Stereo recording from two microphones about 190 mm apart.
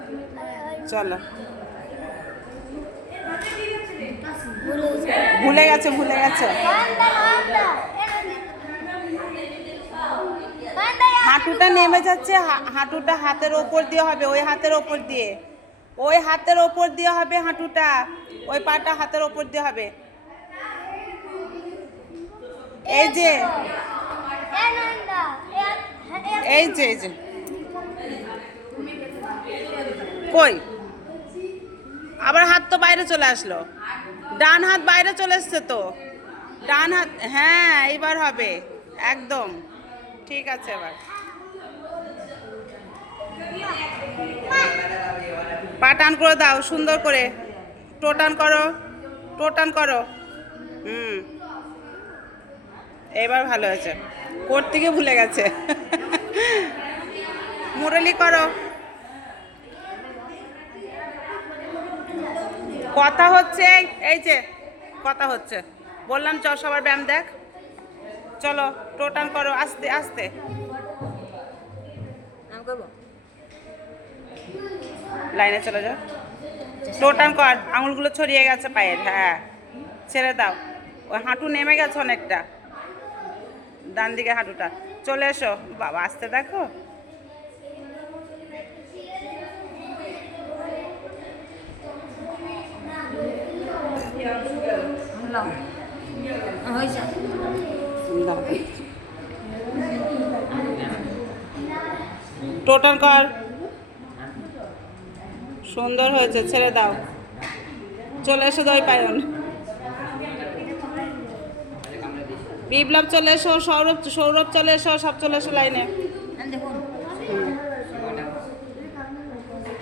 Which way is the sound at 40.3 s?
5° right (ahead or behind).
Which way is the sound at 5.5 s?
15° right (ahead or behind).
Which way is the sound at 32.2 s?
20° right (ahead or behind).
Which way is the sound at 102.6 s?
30° right (ahead or behind).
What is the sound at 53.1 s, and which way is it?
A man's voice, 15° right (ahead or behind).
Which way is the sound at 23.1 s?
15° right (ahead or behind).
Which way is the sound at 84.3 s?
5° right (ahead or behind).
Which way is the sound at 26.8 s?
15° right (ahead or behind).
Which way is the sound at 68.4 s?
Centre (ahead or behind).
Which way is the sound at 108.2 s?
40° right (ahead or behind).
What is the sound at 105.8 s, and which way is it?
A woman's voice, 35° right (ahead or behind).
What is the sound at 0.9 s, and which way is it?
A woman's voice, 15° right (ahead or behind).